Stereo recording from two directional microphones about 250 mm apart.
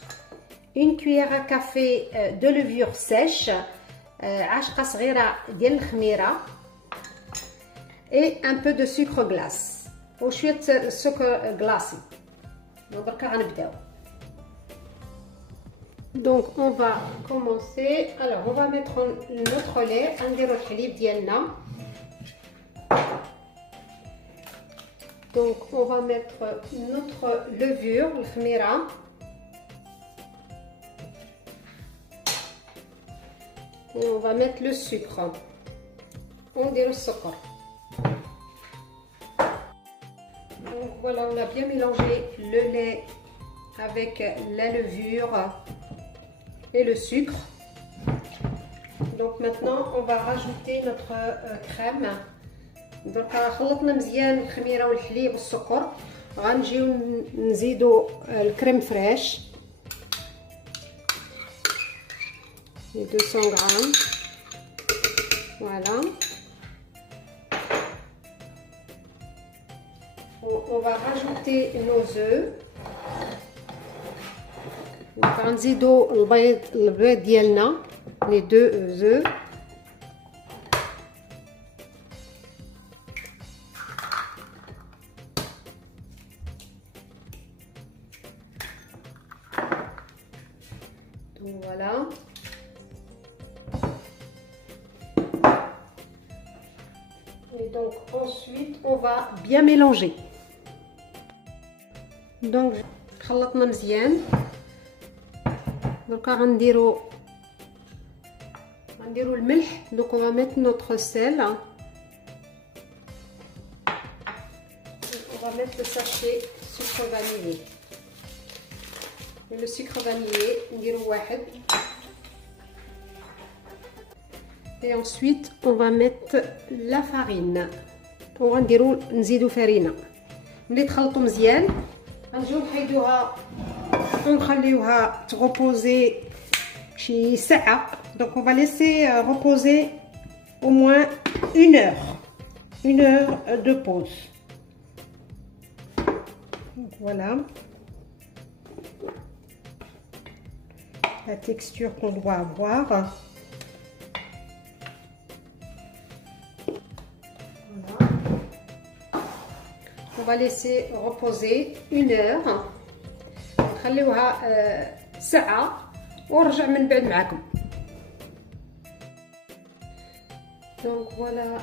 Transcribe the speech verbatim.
une cuillère à café de levure sèche, عشقة صغيرة ديال الخميرة et un peu de sucre glace وشوية sucre glacé. Donc غنبداو. Donc on va commencer. Alors on va mettre notre lait. غنديرو الحليب ديالنا. Donc on va mettre notre levure, الخميرة. Et on va mettre le sucre. On dit le sucre. Donc voilà, on a bien mélangé le lait avec la levure et le sucre. Donc maintenant on va rajouter notre crème. Donc خلطنا مزيان الخميرة والحليب والسكر. غنجيو نزيدو الكريم فريش. deux cents grammes, voilà. On va rajouter nos œufs. غنزيدو البيض البيض ديالنا les deux œufs. Donc voilà. Et donc ensuite on va bien mélanger. Donc خلطنا مزيان. Donc غنديرو غنديرو الملح. Donc on va mettre notre sel. On va mettre le sachet sucre vanillé. Le sucre vanillé نديرو واحد. Et ensuite on va mettre la farine. وغنديرو نزيدو فرينه. ملي تخلطوا مزيان غنجيو نحيدوها ونخليوها تغوبوزي شي ساعه. Donc on va laisser reposer au moins une heure. Une heure de pause. Donc voilà la texture qu'on doit avoir. On va laisser reposer une heure. نخليوها ساعة ونرجع من بعد معكم. Donc voilà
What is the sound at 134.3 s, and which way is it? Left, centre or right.
A woman's voice, left.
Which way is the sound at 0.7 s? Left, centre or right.
Left.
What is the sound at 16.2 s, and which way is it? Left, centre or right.
A woman's voice, left.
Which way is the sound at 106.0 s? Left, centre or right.
Left.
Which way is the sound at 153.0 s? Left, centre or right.
Centre.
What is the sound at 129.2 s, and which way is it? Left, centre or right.
A woman's voice, left.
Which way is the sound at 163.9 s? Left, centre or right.
Left.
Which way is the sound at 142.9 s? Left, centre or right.
Left.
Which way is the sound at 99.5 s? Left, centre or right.
Left.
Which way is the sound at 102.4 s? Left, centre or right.
Centre.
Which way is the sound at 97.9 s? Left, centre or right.
Centre.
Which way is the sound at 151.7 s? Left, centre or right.
Left.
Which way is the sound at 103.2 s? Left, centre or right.
Left.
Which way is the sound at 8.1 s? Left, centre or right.
Left.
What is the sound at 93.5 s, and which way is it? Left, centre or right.
Music, centre.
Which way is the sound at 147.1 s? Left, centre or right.
Left.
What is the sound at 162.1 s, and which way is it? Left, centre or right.
A woman's voice, left.